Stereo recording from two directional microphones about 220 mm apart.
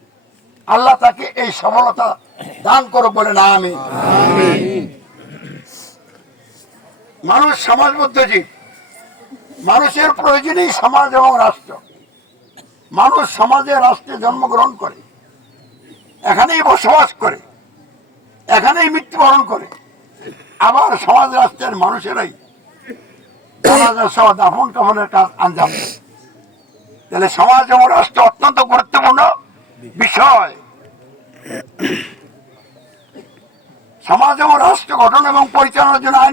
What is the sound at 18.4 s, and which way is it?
A man's voice, 10° right (ahead or behind).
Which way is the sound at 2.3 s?
35° left (ahead or behind).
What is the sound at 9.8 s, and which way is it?
A man's voice, 35° left (ahead or behind).